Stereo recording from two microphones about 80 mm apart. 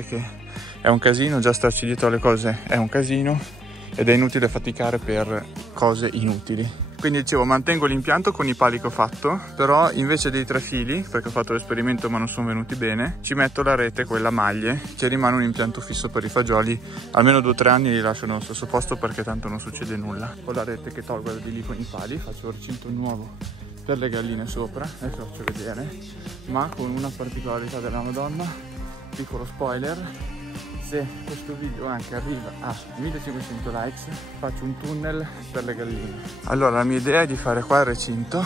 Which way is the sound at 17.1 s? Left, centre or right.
Right.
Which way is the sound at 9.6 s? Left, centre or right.
Right.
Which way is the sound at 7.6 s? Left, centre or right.
Right.